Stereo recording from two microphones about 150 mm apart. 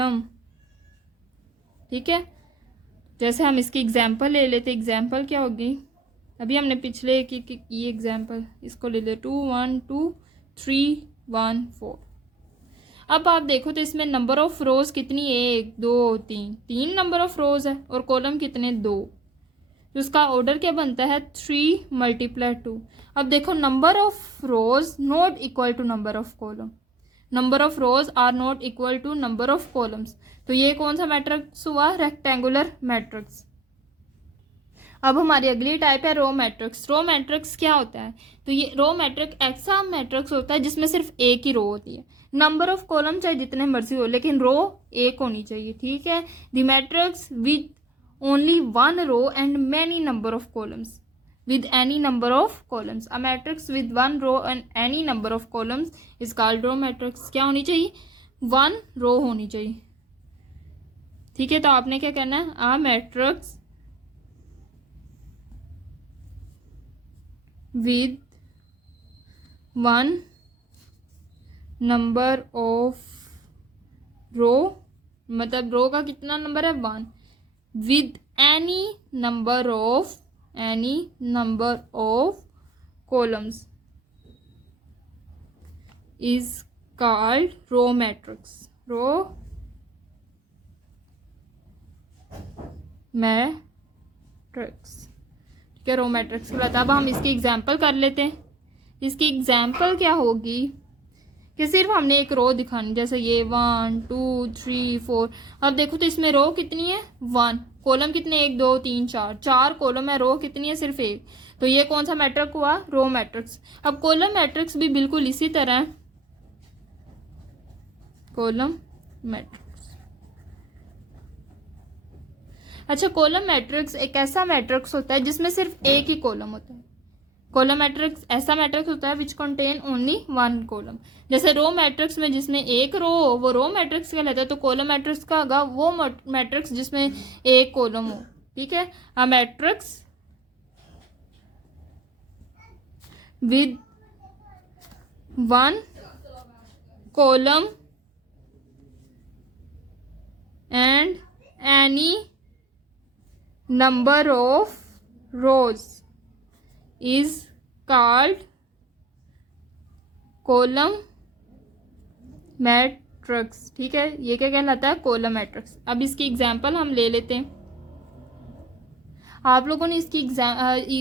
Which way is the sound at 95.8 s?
30° right (ahead or behind).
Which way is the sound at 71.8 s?
30° right (ahead or behind).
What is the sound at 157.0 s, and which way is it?
A woman's voice, 35° right (ahead or behind).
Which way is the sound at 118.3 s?
30° right (ahead or behind).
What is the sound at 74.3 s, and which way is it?
A woman's voice, 30° right (ahead or behind).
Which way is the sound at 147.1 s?
40° right (ahead or behind).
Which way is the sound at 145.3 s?
25° right (ahead or behind).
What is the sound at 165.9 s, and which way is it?
A woman's voice, 35° right (ahead or behind).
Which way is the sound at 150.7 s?
30° right (ahead or behind).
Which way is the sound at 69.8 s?
25° right (ahead or behind).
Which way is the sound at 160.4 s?
30° right (ahead or behind).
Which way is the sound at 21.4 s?
35° right (ahead or behind).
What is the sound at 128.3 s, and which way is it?
A woman's voice, 35° right (ahead or behind).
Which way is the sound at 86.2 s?
40° right (ahead or behind).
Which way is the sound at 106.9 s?
25° right (ahead or behind).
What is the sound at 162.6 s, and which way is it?
A woman's voice, 25° right (ahead or behind).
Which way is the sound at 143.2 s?
25° right (ahead or behind).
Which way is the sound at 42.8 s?
15° right (ahead or behind).